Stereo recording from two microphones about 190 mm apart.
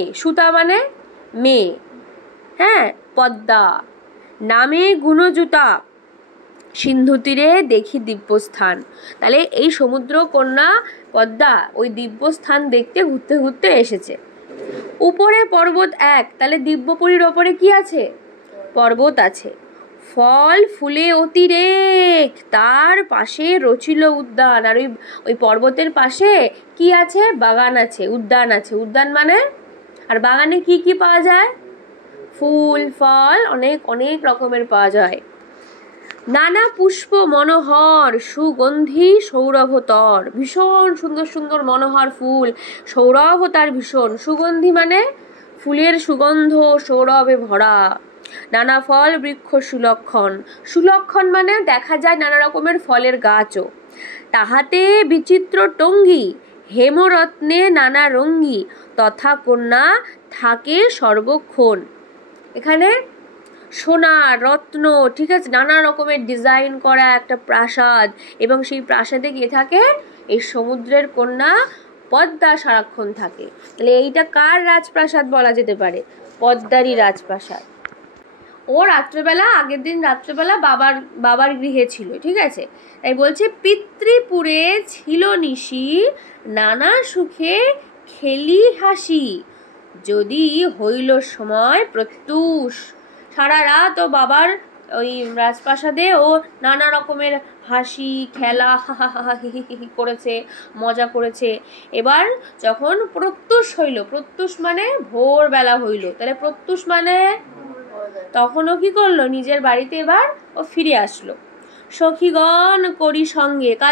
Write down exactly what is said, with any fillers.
সুতা মানে মেয়ে, হ্যাঁ পদ্মা, নামে গুণজুতা, সিন্ধু তীরে দেখি দিব্যস্থান। তাহলে এই সমুদ্র কন্যা পদ্মা ওই দিব্যস্থান দেখতে ঘুরতে ঘুরতে এসেছে। উপরে পর্বত এক, তাহলে দিব্যপুরীর ওপরে কি আছে? পর্বত আছে। ফল ফুলে অতিরেক, তার পাশে রচিল উদ্যান। আর ওই ওই পর্বতের পাশে কি আছে? বাগান আছে, উদ্যান আছে। উদ্যান মানে, আর বাগানে কি কি পাওয়া যায়? ফুল ফল অনেক অনেক রকমের পাওয়া যায়। নানা পুষ্প মনোহর, সুগন্ধি সৌরভতর। ভীষণ সুন্দর সুন্দর মনোহর ফুল, সৌরভ তার ভীষণ। সুগন্ধি মানে ফুলের সুগন্ধ, সৌরভে ভরা। নানা ফল বৃক্ষ সুলক্ষণ। সুলক্ষণ মানে দেখা যায় নানা রকমের ফলের গাছও। তাহাতে বিচিত্র টঙ্গী, হেমরত্নে নানা রঙ্গী, তথা কন্যা থাকে সর্বক্ষণ। এখানে সোনা রত্ন, ঠিক আছে, নানা রকমের ডিজাইন করা একটা প্রাসাদ, এবং সেই প্রাসাদে কে থাকে? এই সমুদ্রের কন্যা পদ্মা সারাক্ষণ থাকে। তাহলে এইটা কার রাজপ্রাসাদ বলা যেতে পারে? পদ্মারই রাজপ্রাসাদ। ও রাত্রেবেলা, আগের দিন রাত্রেবেলা বাবার বাবার গৃহে ছিল, ঠিক আছে। তাই বলছে পিতৃপুরে ছিল নিশি, নানা সুখে খেলি হাসি, যদি হইল সময় প্রত্যুষ। সারা রাত ও বাবার ওই রাজপ্রাসাদে ও নানা রকমের হাসি খেলা হা হা হা হি হি করেছে, মজা করেছে। এবার যখন প্রত্যুষ হইল, প্রত্যুষ মানে ভোরবেলা হইল, তাহলে প্রত্যুষ মানে তখনও কি করলো? নিজের বাড়িতে এবার ও ফিরে আসলো। সখীগণ করি সঙ্গে,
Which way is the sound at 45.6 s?
75° left (ahead or behind).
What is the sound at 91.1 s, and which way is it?
A woman's voice, 40° left (ahead or behind).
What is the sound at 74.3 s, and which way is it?
Speech, 75° left (ahead or behind).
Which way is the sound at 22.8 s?
70° left (ahead or behind).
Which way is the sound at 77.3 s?
35° left (ahead or behind).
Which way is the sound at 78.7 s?
45° left (ahead or behind).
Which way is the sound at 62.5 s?
70° left (ahead or behind).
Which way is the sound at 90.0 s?
40° left (ahead or behind).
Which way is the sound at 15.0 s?
70° left (ahead or behind).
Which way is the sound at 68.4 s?
60° left (ahead or behind).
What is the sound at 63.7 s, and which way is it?
Speech, 60° left (ahead or behind).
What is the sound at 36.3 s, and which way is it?
Speech, 70° left (ahead or behind).